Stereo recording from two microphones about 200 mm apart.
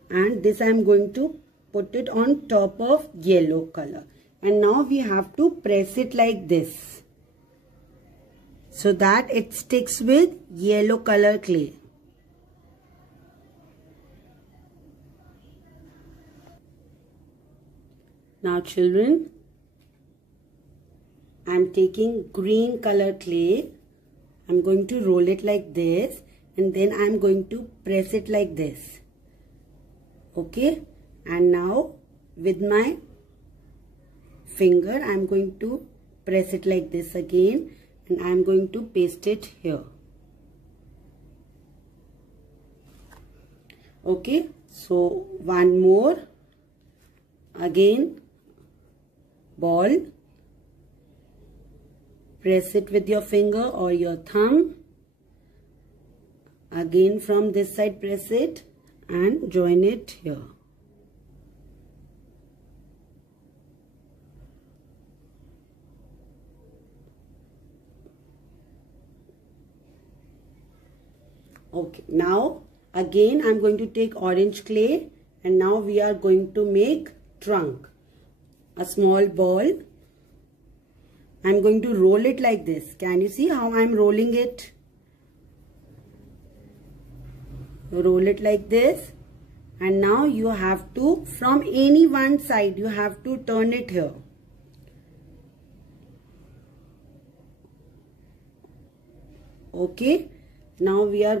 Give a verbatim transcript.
and this I am going to put it on top of yellow color. And now we have to press it like this so that it sticks with yellow color clay. Now children, I am taking green color clay. I am going to roll it like this and then I am going to press it like this. Okay, and now with my finger I am going to press it like this again and I am going to paste it here. Okay, so one more, again ball, press it with your finger or your thumb, again from this side press it and join it here. Okay, now again I am going to take orange clay and now we are going to make trunk. A small ball. I am going to roll it like this. Can you see how I am rolling it? Roll it like this, and now you have to, from any one side, you have to turn it here. Okay, now we are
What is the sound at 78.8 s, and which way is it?
Speech, 40° right (ahead or behind).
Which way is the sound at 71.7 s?
40° right (ahead or behind).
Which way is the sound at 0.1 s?
50° right (ahead or behind).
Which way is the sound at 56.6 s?
50° right (ahead or behind).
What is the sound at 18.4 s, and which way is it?
Speech, 40° right (ahead or behind).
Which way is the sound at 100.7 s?
40° right (ahead or behind).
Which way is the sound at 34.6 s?
50° right (ahead or behind).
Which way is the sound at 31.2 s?
50° right (ahead or behind).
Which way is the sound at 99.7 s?
50° right (ahead or behind).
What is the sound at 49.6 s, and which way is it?
Speech, 50° right (ahead or behind).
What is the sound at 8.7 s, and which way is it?
Speech, 50° right (ahead or behind).